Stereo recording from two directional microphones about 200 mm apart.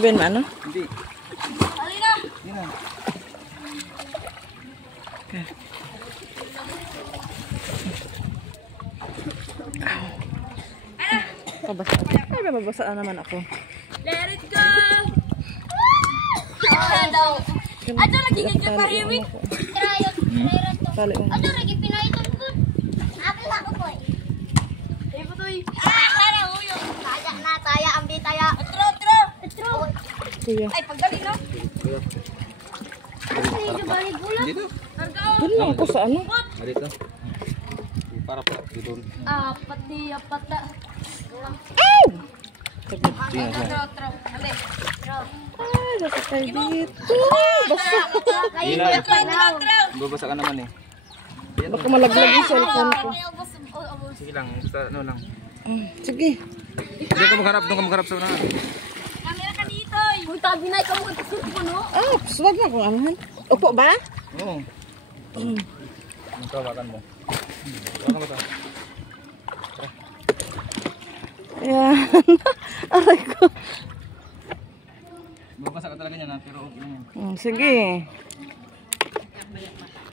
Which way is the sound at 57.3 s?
60° left (ahead or behind).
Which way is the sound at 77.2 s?
15° right (ahead or behind).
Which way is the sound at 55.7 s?
50° right (ahead or behind).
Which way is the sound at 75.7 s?
30° right (ahead or behind).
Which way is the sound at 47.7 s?
25° right (ahead or behind).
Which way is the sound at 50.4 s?
5° right (ahead or behind).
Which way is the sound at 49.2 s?
35° left (ahead or behind).